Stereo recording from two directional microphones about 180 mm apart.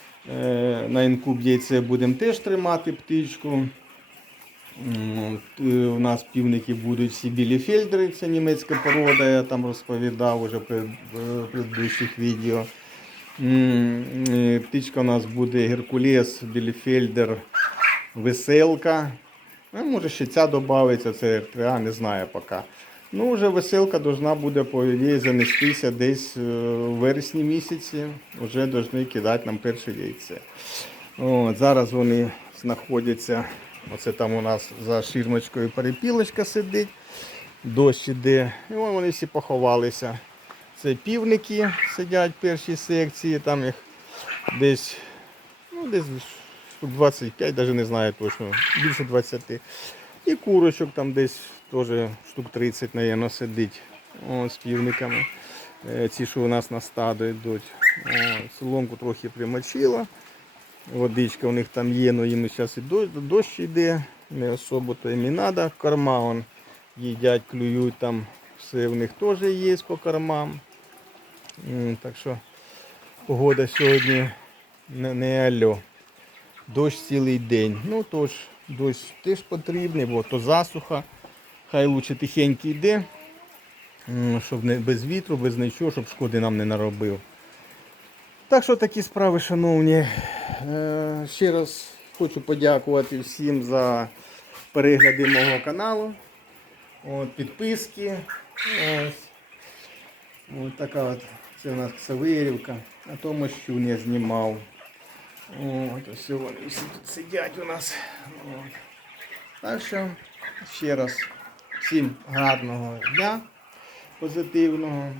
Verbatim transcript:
На інкуб яйце будемо теж тримати птичку. У нас півники будуть всі білі фельдери, це німецька порода, я там розповідав уже в предыдущих відео. Птичка у нас буде Геркулес, біліфельдер, веселка. Може ще ця додається, це ер три а, не знаю поки. Ну, вже веселка должна буде, по ідеї, занестися десь в вересні місяці. Вже повинні кидати нам перше яйце. От, зараз вони знаходяться, оце там у нас за ширмочкою перепілочка сидить, дощ іде. І вони всі поховалися. Це півники сидять в першій секції, там їх десь, ну, десь двадцять п'ять, навіть не знаю точно, більше двадцяти. І курочок там десь теж штук тридцять, мабуть, сидить. О, з півниками. Ці, що у нас на стадо йдуть. О, соломку трохи примочила. Водичка у них там є, але їм зараз і дощ, дощ йде. Не особо то їм і треба. Корма вон, їдять, клюють, там все в них теж є по кормам. Так що погода сьогодні не, не альо. Дощ цілий день. Ну тож, дощ теж потрібний, бо то засуха. Хай лучше тихенький йде, щоб не без вітру, без нічого, щоб шкоди нам не наробив. Так що такі справи, шановні. Ще раз хочу подякувати всім за перегляди мого каналу. От, підписки. Ось. Ось така от, це у нас Ксаверівка, а то мощун я знімав. От, ось вони всі тут сидять у нас. От. Так що, ще раз, всім гарного дня, позитивного.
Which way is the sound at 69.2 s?
10° left (ahead or behind).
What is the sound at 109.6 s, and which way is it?
A man's voice, centre (ahead or behind).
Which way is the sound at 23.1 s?
5° left (ahead or behind).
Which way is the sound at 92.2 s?
30° left (ahead or behind).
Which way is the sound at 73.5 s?
10° left (ahead or behind).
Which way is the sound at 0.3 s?
5° left (ahead or behind).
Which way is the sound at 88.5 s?
15° left (ahead or behind).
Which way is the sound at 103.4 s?
10° left (ahead or behind).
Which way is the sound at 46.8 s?
5° left (ahead or behind).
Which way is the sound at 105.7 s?
5° right (ahead or behind).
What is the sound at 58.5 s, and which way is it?
Speech, 10° left (ahead or behind).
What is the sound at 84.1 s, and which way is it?
Speech, 10° left (ahead or behind).